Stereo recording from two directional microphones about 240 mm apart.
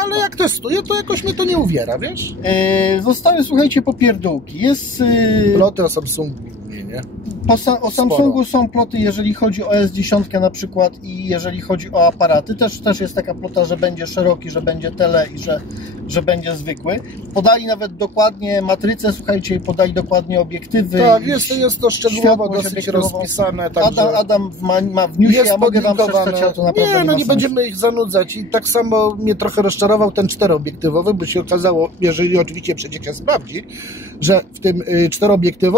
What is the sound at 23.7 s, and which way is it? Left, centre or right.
Speech, centre.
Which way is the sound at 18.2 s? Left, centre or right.
Centre.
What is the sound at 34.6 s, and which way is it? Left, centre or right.
Speech, centre.